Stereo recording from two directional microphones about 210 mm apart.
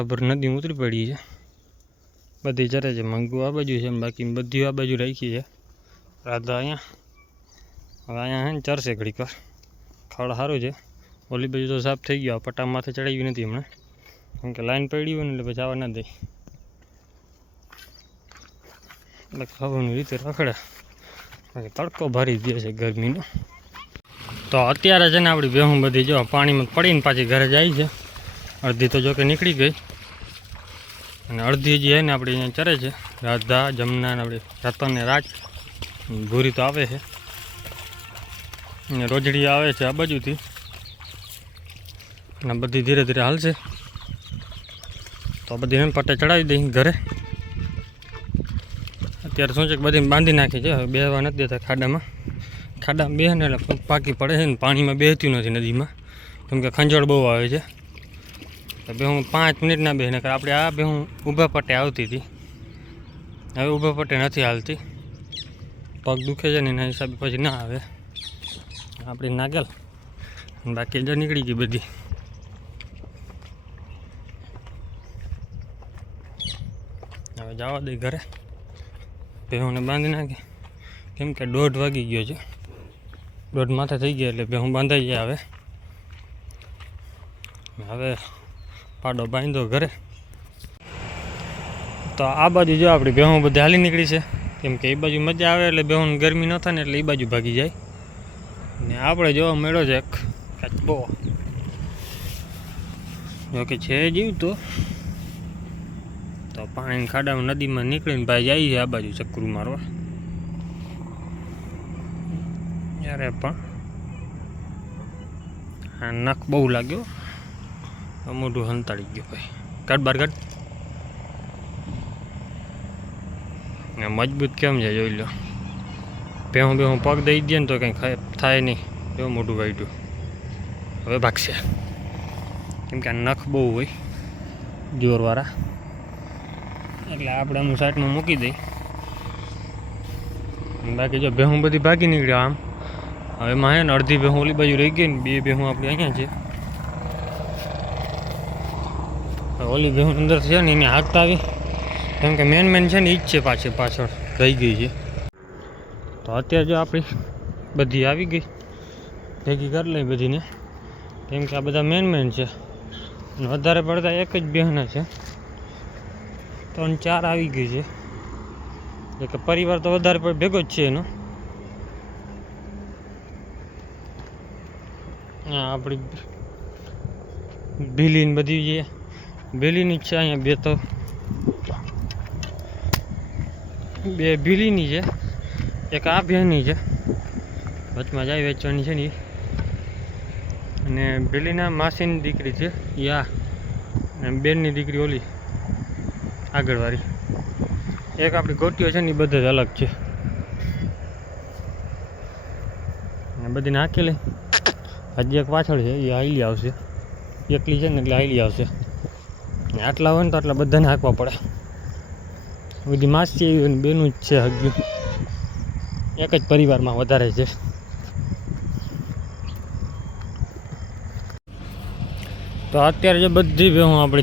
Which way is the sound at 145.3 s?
Centre (ahead or behind).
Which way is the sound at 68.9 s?
25° left (ahead or behind).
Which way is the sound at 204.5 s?
20° left (ahead or behind).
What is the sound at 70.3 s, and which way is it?
A man's voice, 10° right (ahead or behind).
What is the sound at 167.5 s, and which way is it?
Speech, 10° right (ahead or behind).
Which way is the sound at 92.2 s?
10° right (ahead or behind).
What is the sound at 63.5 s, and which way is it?
Speech, centre (ahead or behind).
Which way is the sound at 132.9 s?
Centre (ahead or behind).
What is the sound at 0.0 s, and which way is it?
Speech, 10° right (ahead or behind).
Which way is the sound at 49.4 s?
10° right (ahead or behind).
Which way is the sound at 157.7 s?
Centre (ahead or behind).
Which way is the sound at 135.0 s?
25° right (ahead or behind).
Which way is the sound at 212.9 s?
15° left (ahead or behind).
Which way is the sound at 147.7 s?
35° right (ahead or behind).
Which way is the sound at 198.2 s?
15° right (ahead or behind).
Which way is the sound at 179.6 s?
5° right (ahead or behind).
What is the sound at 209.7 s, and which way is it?
Speech, 20° left (ahead or behind).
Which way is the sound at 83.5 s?
5° right (ahead or behind).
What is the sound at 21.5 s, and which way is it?
Speech, 10° right (ahead or behind).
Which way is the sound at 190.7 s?
10° right (ahead or behind).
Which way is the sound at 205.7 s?
25° left (ahead or behind).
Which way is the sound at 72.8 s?
20° right (ahead or behind).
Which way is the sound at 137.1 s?
35° right (ahead or behind).